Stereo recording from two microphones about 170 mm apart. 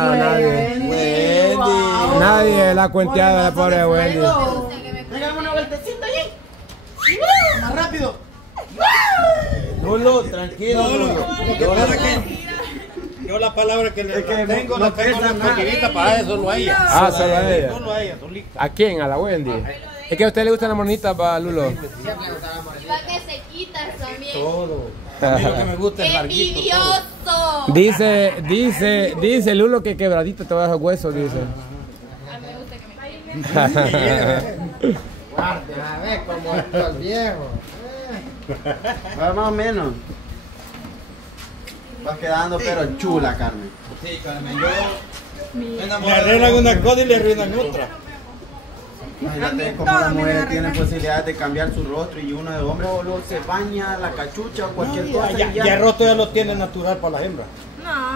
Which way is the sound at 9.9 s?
35° left (ahead or behind).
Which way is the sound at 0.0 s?
20° right (ahead or behind).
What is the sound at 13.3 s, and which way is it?
A man's voice, 60° left (ahead or behind).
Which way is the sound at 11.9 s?
60° left (ahead or behind).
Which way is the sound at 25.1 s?
25° right (ahead or behind).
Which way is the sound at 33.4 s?
30° right (ahead or behind).